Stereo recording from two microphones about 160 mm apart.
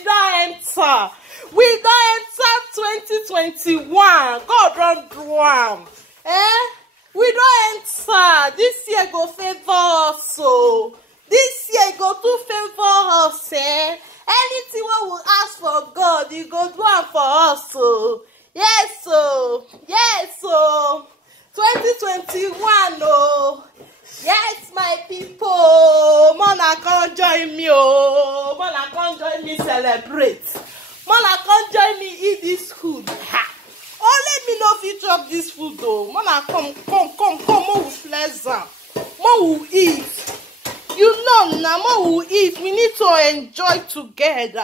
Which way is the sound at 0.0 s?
10° right (ahead or behind).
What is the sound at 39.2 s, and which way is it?
Speech, 10° right (ahead or behind).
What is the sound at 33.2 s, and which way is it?
Babbling, 10° right (ahead or behind).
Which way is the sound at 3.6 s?
10° right (ahead or behind).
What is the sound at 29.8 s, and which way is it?
Speech, 15° right (ahead or behind).